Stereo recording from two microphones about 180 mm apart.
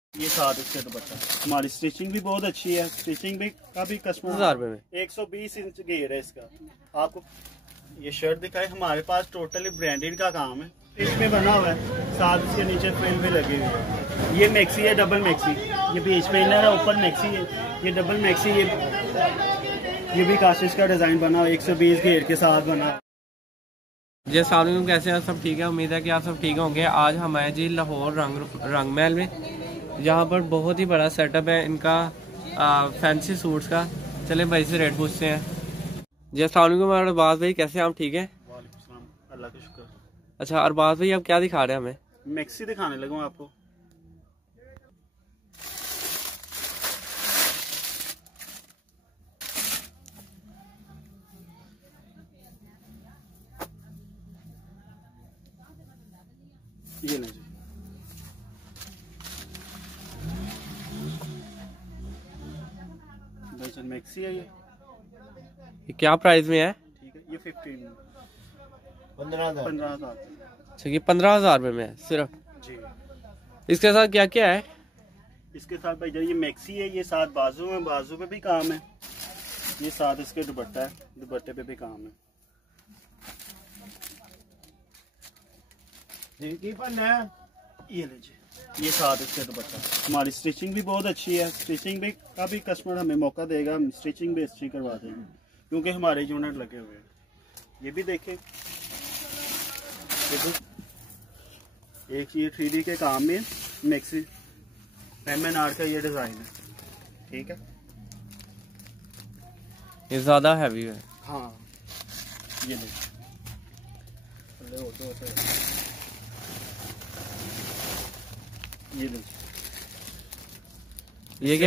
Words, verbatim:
ये साथ इसके दुपट्टा। हमारी स्टिचिंग भी बहुत अच्छी है, स्टिचिंग भी काफी कस्टमर हजार रुपए में एक सौ बीस इंच घेर है इसका। आपको ये शर्ट दिखाए, हमारे पास टोटली ब्रांडेड का काम है, इसमें बना हुआ है, साथ इसके नीचे फ्रिल भी लगे हुए हैं। ये मैक्सी है, डबल मैक्सी, ये बीच में इनर है, ऊपर मैक्सी है, ये डबल मैक्सी। ये ये भी काशिश का डिजाइन बना हुआ, एक सौ बीस घेर के साथ बना। जी अस्सलाम वालेकुम, कैसे हैं सब? ठीक है, उम्मीद है कि आप सब ठीक होंगे। आज हम आए जी लाहौर रंग रंग महल में, जहाँ पर बहुत ही बड़ा सेटअप है इनका आ, फैंसी सूट्स का। चलें भाई से रेट पूछते हैं। जी अस्सलाम वालेकुम अरबाज भाई, कैसे हैं आप? ठीक है, अल्लाह का शुक्र। अच्छा अरबाज भाई, आप क्या दिखा रहे हैं हमें? मैक्सी दिखाने लगा हूं आपको। ये ले जी, मैक्सी है। ये ये क्या प्राइस में है? ठीक है, ये फिफ्टीन पंद्रह हजार पंद्रह हजार अच्छा, ये पंद्रह हजार रुपए में है सिर्फ जी। इसके साथ क्या क्या है? इसके साथ भाई ये मैक्सी है, ये साथ बाजू में, बाजू पे भी काम है, ये साथ इसके दुपट्टा है, दुपट्टे पे भी काम है। ये लीजिए, ये साथ इसके दुपट्टा। हमारी स्टिचिंग भी बहुत अच्छी है, स्टिचिंग भी काफी कस्टमर हमें मौका देगा, हम स्टिचिंग भी अच्छी करवा देंगे क्योंकि हमारे यूनिट लगे हुए हैं। ये भी देखें, एक ये थ्री डी के काम में मैक्सी एम एन आर का ये डिजाइन है। ठीक है, ये ज्यादा हैवी है। हाँ, ये देखिए, ये देखिए, ये क्या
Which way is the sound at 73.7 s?
Centre (ahead or behind).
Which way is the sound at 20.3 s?
60° left (ahead or behind).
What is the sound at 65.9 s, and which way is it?
Speech, centre (ahead or behind).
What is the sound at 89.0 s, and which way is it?
Speech, 5° right (ahead or behind).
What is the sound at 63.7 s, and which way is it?
Speech, 30° left (ahead or behind).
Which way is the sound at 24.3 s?
Centre (ahead or behind).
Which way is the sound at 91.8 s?
45° left (ahead or behind).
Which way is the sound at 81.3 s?
25° left (ahead or behind).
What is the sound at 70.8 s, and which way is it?
Speech, centre (ahead or behind).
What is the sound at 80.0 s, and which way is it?
Speech, 40° left (ahead or behind).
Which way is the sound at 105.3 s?
10° left (ahead or behind).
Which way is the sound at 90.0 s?
25° left (ahead or behind).